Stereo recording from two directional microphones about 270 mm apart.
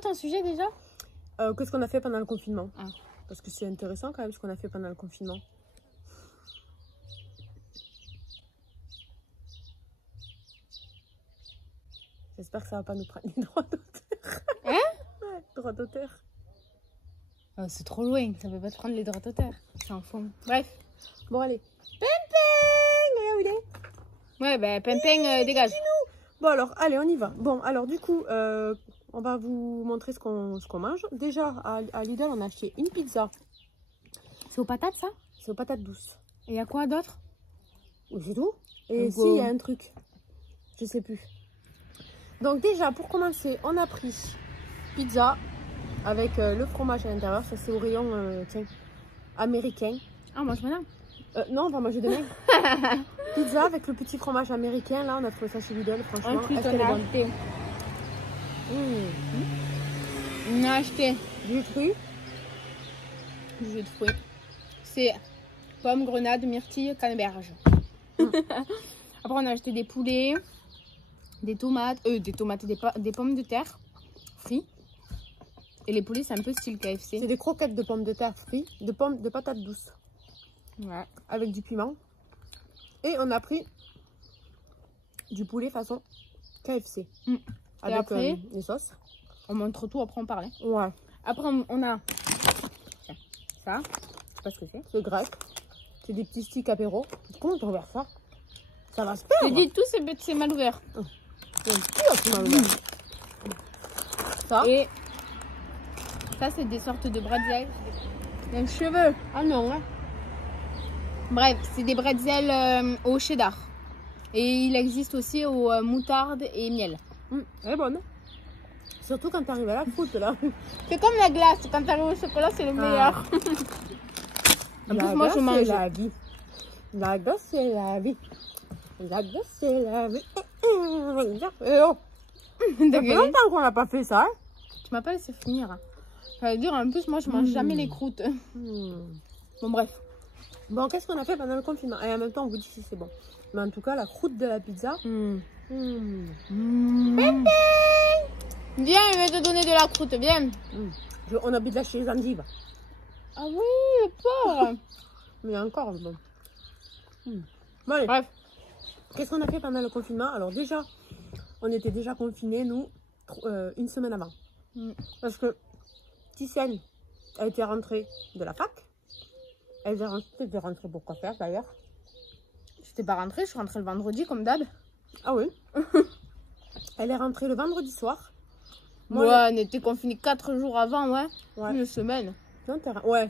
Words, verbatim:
un sujet déjà euh, qu'est-ce qu'on a fait pendant le confinement? Ah. Parce que c'est intéressant quand même ce qu'on a fait pendant le confinement. J'espère que ça va pas nous prendre les droits d'auteur. Hein? Ouais, droits d'auteur. Oh, c'est trop loin, ça peut pas te prendre les droits d'auteur. C'est un fond. Bref. Bon, allez. Pimping! Regarde où il est. Ouais, bah, Pimping, euh, dégage. Bon, alors, allez, on y va. Bon, alors, du coup, euh, on va vous montrer ce qu'on ce qu'on mange. Déjà, à, à Lidl, on a acheté une pizza. C'est aux patates, ça? C'est aux patates douces. Et il y a quoi d'autre? C'est tout. Et ici, il y a un truc. Je sais plus. Donc déjà, pour commencer, on a pris pizza avec euh, le fromage à l'intérieur. Ça, c'est au rayon euh, tiens, américain. Ah, on mange maintenant euh, Non, on va manger demain. Pizza avec le petit fromage américain. Là, on a trouvé ça chez Lidl, franchement. Est-ce qu'elle est bonne? Acheté. Mmh. On a acheté du fruit. Du jus de fruits. C'est pomme, grenade, myrtille, canneberge. Mmh. Après, on a acheté des poulets. Des tomates, euh, des tomates, des, des pommes de terre frites. Et les poulets, c'est un peu style K F C. C'est des croquettes de pommes de terre frites, de pommes, de patates douces. Ouais. Avec du piment. Et on a pris du poulet façon K F C. Mm. Avec et après, euh, les sauces. On montre tout, après on parle. Hein. Ouais. Après, on a ça. Je sais pas ce que c'est. C'est grec. C'est des petits sticks apéro. Comment on ouvert ça? Ça va se perdre. J'ai dit tout, c'est mal ouvert. Oh. Mmh. Ça. Et ça, c'est des sortes de bretzels. Des cheveux. Ah non, hein. Bref, c'est des bretzels euh, au cheddar. Et il existe aussi au euh, moutarde et miel. Mmh. Elle est bonne. Surtout quand tu arrives à la croûte, là. C'est comme la glace. Quand tu arrives au chocolat, c'est le meilleur. Ah. En plus, moi, je mange. La vie. La glace, c'est la vie. La glace, c'est la vie. Eh oh. Ça fait longtemps qu'on n'a pas fait ça. Hein? Tu m'as pas laissé finir. Ça veut dire, en plus, moi, je mange mmh. jamais les croûtes. Mmh. Bon, bref. Bon, qu'est-ce qu'on a fait pendant le confinement? Et en même temps, on vous dit si c'est bon. Mais en tout cas, la croûte de la pizza. Mmh. Mmh. Mmh. Viens, je vais te donner de la croûte, viens. Mmh. Je, on habite là chez les endives. Ah oui, le porc. Mais encore, bon. Mmh. Bon, allez. Bref. Qu'est-ce qu'on a fait pendant le confinement? Alors déjà, on était déjà confinés, nous, euh, une semaine avant. Mm. Parce que Ticiane a été rentrée de la fac. Elle était rentrée pour quoi faire d'ailleurs? Je n'étais pas rentrée, je suis rentrée le vendredi comme d'hab. Ah oui. Elle est rentrée le vendredi soir. Moi, ouais, elle... on était confinés quatre jours avant, ouais. ouais. Une semaine. Non, ouais,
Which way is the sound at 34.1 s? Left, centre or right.
Centre.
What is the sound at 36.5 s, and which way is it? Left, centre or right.
Speech, centre.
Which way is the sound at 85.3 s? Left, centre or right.
Centre.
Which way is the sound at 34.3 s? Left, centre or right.
Centre.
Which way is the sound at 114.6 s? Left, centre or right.
Centre.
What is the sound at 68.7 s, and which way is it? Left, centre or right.
Speech, centre.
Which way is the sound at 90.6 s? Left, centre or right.
Centre.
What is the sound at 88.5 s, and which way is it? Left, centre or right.
Speech, centre.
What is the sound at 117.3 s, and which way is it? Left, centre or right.
Speech, centre.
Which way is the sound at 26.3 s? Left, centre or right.
Centre.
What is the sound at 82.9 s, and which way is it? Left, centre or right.
Speech, centre.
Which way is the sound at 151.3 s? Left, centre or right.
Centre.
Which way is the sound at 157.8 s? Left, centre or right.
Centre.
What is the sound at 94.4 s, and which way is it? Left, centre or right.
Speech, centre.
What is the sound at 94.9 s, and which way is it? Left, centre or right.
Speech, centre.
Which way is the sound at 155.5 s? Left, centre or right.
Centre.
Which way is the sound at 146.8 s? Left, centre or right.
Centre.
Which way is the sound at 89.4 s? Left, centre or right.
Centre.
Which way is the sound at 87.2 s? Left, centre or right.
Centre.